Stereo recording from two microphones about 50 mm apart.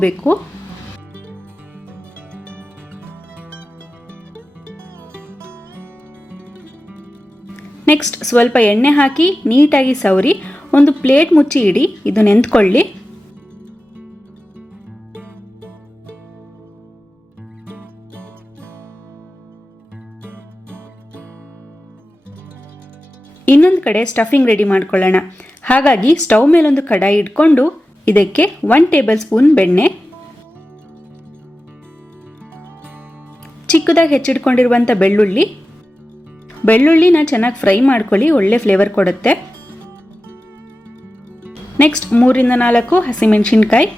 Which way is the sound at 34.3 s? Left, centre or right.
Left.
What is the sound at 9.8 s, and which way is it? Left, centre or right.
A woman's voice, centre.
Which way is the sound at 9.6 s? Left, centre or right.
Left.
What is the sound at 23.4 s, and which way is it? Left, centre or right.
A woman's voice, left.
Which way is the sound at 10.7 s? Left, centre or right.
Left.